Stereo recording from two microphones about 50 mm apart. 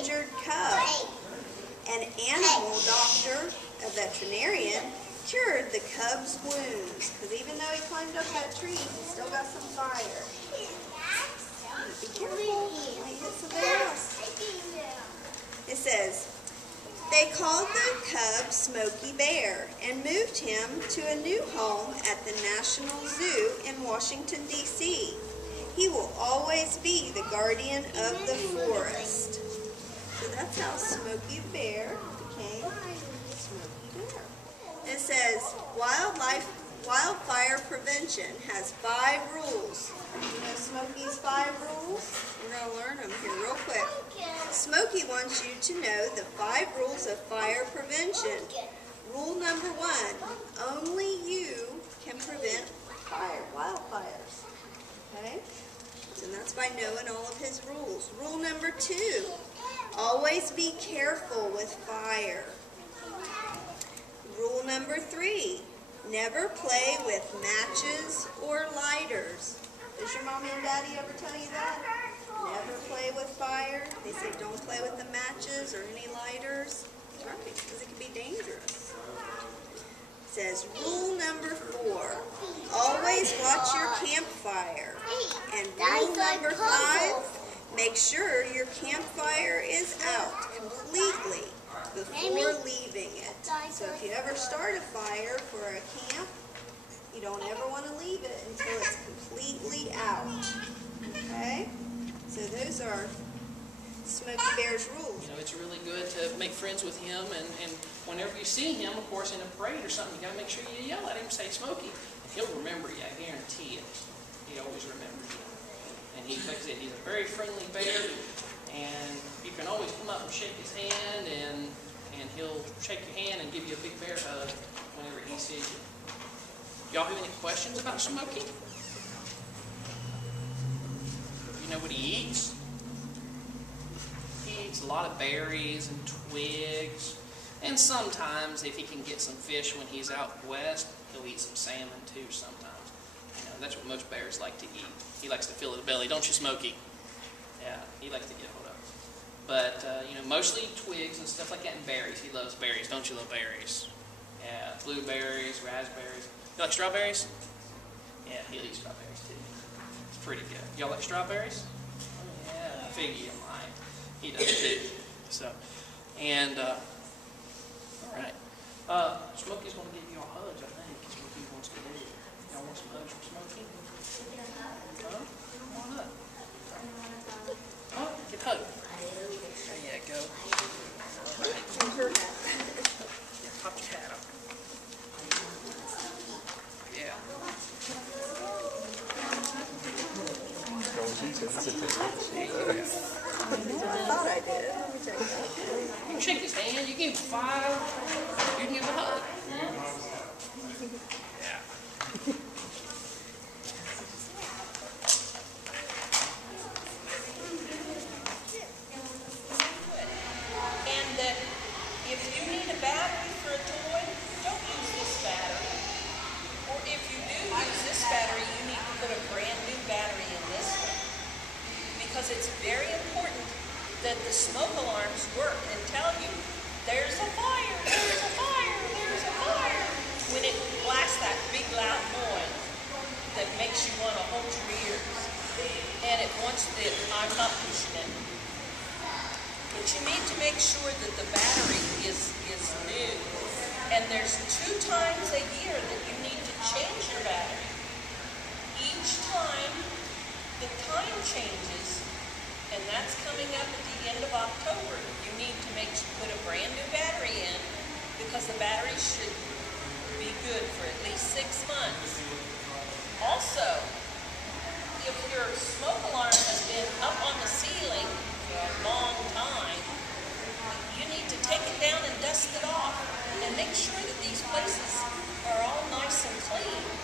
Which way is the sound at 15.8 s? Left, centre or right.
Centre.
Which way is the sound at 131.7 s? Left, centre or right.
Centre.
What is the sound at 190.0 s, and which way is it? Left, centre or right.
Pigeon, centre.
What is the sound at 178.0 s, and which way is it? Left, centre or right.
Speech, centre.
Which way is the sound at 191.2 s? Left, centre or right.
Left.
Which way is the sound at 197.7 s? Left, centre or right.
Centre.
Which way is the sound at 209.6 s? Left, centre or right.
Left.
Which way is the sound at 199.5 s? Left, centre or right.
Left.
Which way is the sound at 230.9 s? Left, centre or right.
Centre.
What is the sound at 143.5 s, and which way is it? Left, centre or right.
Speech, centre.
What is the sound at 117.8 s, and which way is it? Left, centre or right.
A man's voice, left.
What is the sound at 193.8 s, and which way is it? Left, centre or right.
Speech, left.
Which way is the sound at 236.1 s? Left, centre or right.
Centre.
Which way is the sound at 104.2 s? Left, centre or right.
Centre.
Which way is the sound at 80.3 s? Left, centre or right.
Centre.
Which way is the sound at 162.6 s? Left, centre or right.
Left.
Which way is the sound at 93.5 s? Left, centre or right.
Centre.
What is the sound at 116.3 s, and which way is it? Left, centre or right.
Speech, centre.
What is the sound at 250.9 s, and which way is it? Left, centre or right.
A woman's voice, centre.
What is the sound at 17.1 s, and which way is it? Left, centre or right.
A woman's voice, centre.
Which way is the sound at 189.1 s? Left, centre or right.
Left.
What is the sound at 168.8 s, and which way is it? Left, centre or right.
A man's voice, centre.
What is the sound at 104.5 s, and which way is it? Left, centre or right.
Speech, centre.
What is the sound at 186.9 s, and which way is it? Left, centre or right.
Insect, centre.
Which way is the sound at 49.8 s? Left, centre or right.
Centre.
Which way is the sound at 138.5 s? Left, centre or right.
Centre.